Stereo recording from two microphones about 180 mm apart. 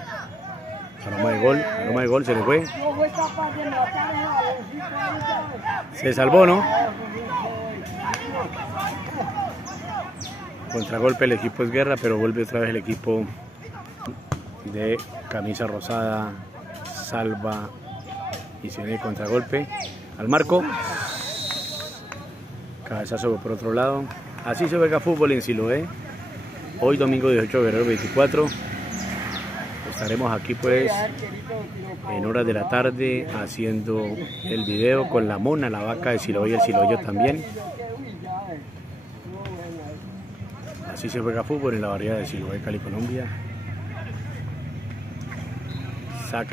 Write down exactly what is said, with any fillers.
Aroma de gol, aroma de gol, se le fue. Se salvó, ¿no? Contragolpe el equipo es Guerra, pero vuelve otra vez el equipo de camisa rosada. Salva y se viene el contragolpe al marco. Cabezazo por otro lado. Así se juega fútbol en Siloé. Hoy domingo dieciocho de febrero veinticuatro. Estaremos aquí pues en horas de la tarde haciendo el video con la mona, la vaca de Siloé y el Siloyo también. Así se juega fútbol en la barriada de Siloé, Cali, Colombia. Saque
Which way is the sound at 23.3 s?
10° right (ahead or behind).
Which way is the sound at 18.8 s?
10° right (ahead or behind).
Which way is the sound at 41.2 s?
5° right (ahead or behind).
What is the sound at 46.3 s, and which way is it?
Speech, centre (ahead or behind).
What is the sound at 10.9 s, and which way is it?
Speech, centre (ahead or behind).